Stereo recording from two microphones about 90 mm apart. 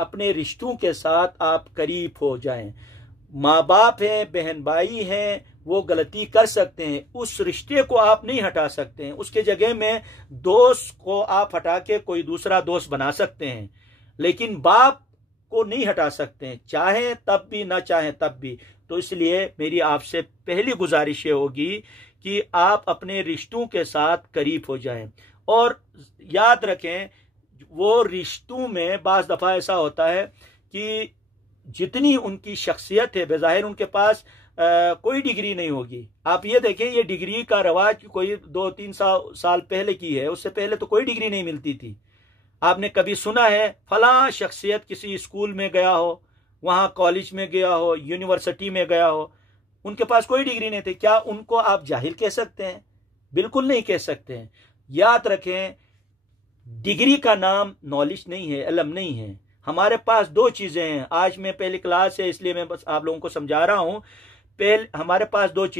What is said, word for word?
अपने रिश्तों के साथ आप करीब हो जाएं। माँ बाप हैं, बहन भाई हैं, वो गलती कर सकते हैं, उस रिश्ते को आप नहीं हटा सकते हैं। उसके जगह में दोस्त को आप हटा के कोई दूसरा दोस्त बना सकते हैं, लेकिन बाप को नहीं हटा सकते हैं, चाहे तब भी ना चाहे तब भी। तो इसलिए मेरी आपसे पहली गुजारिश होगी कि आप अपने रिश्तों के साथ करीब हो जाएं। और याद रखें, वो रिश्तों में बाज़ दफ़ा ऐसा होता है कि जितनी उनकी शख्सियत है, बेज़ाहिर उनके पास आ, कोई डिग्री नहीं होगी। आप ये देखें, ये डिग्री का रवाज कोई दो तीन साल साल पहले की है, उससे पहले तो कोई डिग्री नहीं मिलती थी। आपने कभी सुना है फलां शख्सियत किसी स्कूल में गया हो, वहाँ कॉलेज में गया हो, यूनिवर्सिटी में गया हो, उनके पास कोई डिग्री नहीं थी? क्या उनको आप जाहिल कह सकते हैं? बिल्कुल नहीं कह सकते हैं। याद रखें, डिग्री का नाम नॉलेज नहीं है, इल्म नहीं है। हमारे पास दो चीजें हैं। आज मैं पहली क्लास है इसलिए मैं बस आप लोगों को समझा रहा हूं। पहले हमारे पास दो चीजें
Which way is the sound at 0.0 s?
35° left (ahead or behind).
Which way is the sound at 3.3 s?
35° left (ahead or behind).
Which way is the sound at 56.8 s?
30° left (ahead or behind).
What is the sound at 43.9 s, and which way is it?
Speech, 15° left (ahead or behind).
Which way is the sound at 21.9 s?
15° left (ahead or behind).